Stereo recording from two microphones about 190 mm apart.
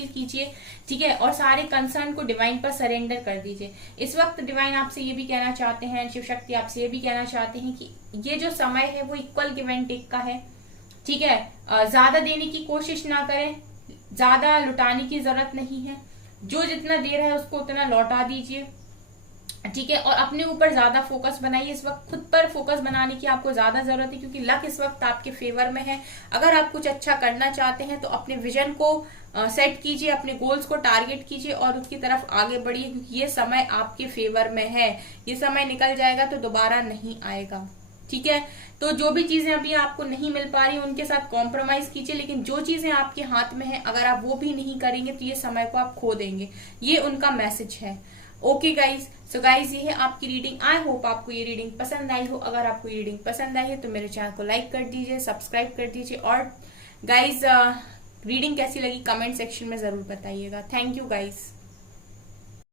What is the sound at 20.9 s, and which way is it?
A woman's voice, 60° right (ahead or behind).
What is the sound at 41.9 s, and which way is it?
A woman's voice, 60° right (ahead or behind).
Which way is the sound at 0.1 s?
60° right (ahead or behind).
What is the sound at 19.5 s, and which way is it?
A woman's voice, 60° right (ahead or behind).